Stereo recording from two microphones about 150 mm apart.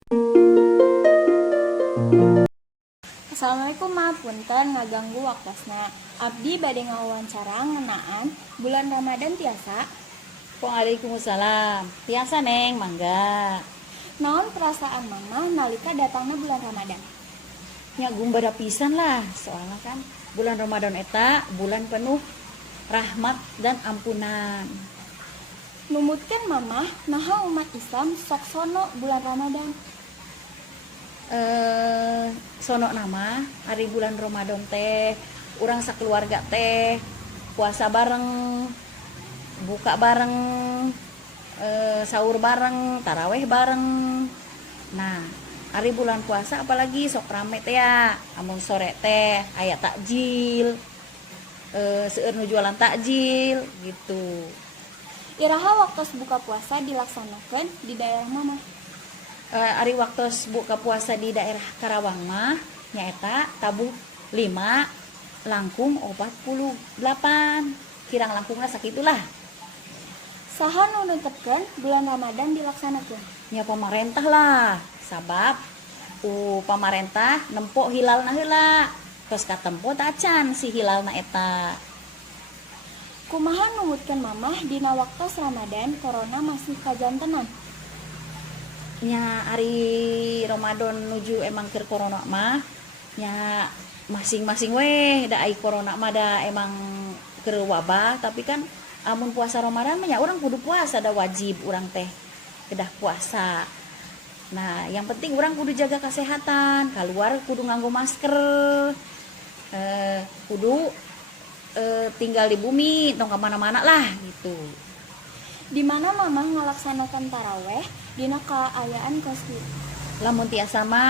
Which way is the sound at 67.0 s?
45° left (ahead or behind).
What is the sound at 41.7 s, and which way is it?
Speech, 50° left (ahead or behind).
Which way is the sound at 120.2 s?
50° left (ahead or behind).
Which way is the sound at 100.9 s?
45° left (ahead or behind).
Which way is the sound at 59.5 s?
55° left (ahead or behind).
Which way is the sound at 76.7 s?
50° left (ahead or behind).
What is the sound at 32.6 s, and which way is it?
Speech, 55° left (ahead or behind).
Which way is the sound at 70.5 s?
40° right (ahead or behind).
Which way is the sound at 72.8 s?
60° right (ahead or behind).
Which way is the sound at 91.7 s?
50° left (ahead or behind).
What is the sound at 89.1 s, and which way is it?
Speech, 45° left (ahead or behind).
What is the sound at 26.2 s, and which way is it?
Speech, 45° right (ahead or behind).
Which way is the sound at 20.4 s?
45° left (ahead or behind).